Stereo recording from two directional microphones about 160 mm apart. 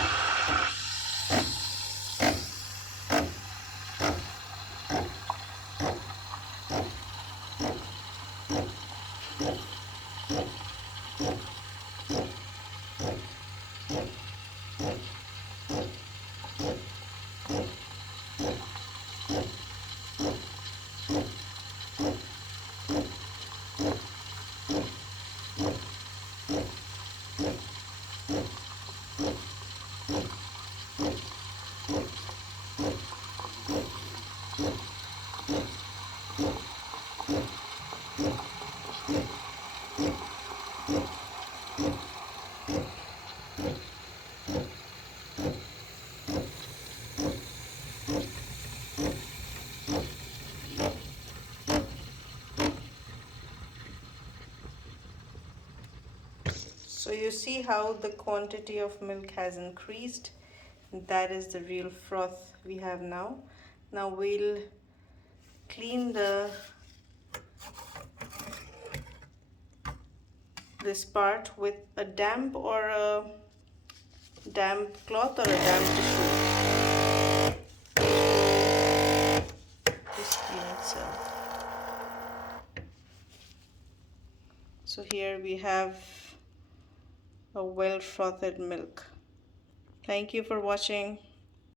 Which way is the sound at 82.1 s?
35° right (ahead or behind).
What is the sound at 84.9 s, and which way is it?
Speech, centre (ahead or behind).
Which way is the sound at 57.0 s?
15° right (ahead or behind).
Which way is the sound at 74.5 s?
10° right (ahead or behind).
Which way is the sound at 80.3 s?
5° right (ahead or behind).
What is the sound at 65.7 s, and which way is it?
A woman's voice, 10° right (ahead or behind).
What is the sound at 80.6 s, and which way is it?
Ratchet, 5° right (ahead or behind).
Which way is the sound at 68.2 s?
30° right (ahead or behind).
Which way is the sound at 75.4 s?
35° right (ahead or behind).